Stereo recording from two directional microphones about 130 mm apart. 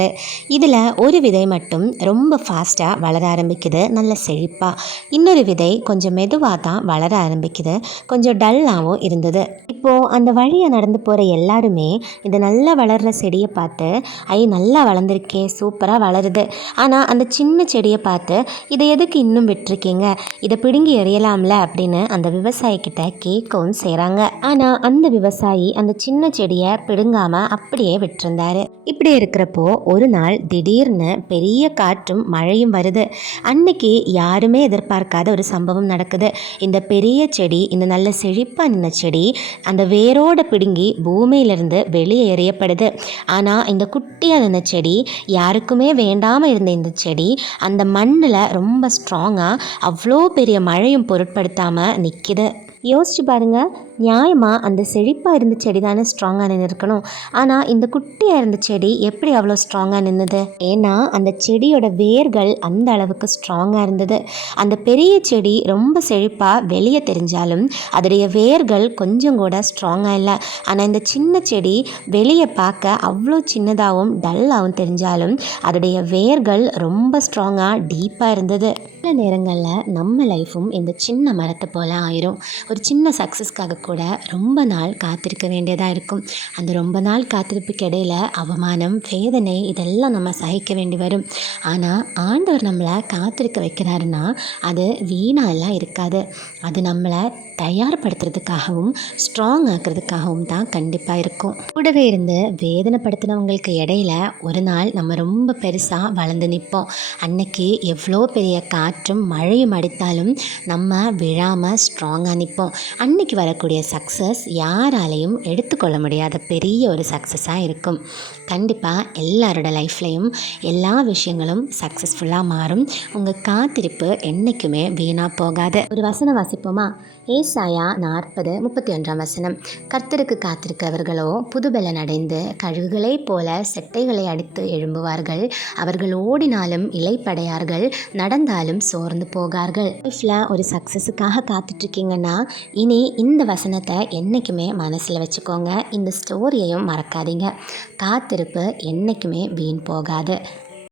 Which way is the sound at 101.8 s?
80° right.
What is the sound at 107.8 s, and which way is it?
A woman's voice, 70° right (ahead or behind).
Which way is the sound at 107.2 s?
70° right (ahead or behind).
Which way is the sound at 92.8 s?
60° right (ahead or behind).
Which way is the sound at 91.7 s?
65° right (ahead or behind).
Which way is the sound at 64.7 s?
45° right (ahead or behind).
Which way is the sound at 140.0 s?
60° right (ahead or behind).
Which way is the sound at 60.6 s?
75° right (ahead or behind).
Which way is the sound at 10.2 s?
45° right (ahead or behind).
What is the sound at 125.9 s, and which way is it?
A woman's voice, 45° right (ahead or behind).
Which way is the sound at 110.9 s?
65° right (ahead or behind).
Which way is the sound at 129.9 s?
30° right (ahead or behind).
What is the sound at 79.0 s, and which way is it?
A woman's voice, 65° right (ahead or behind).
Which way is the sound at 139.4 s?
35° right (ahead or behind).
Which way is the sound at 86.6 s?
55° right (ahead or behind).